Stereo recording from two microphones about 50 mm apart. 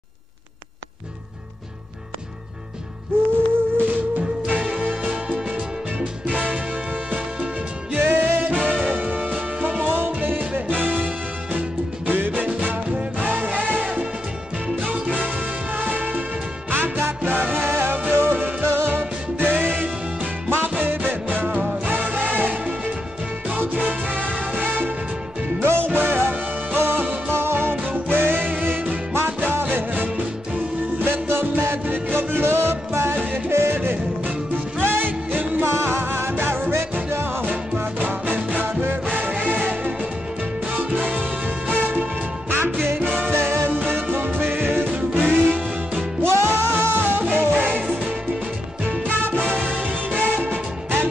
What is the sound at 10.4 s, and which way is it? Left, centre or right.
Music, right.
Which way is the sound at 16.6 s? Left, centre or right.
Right.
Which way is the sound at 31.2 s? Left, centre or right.
Right.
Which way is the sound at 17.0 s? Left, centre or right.
Right.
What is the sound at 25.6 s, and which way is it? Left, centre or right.
Music, right.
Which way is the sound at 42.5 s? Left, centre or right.
Right.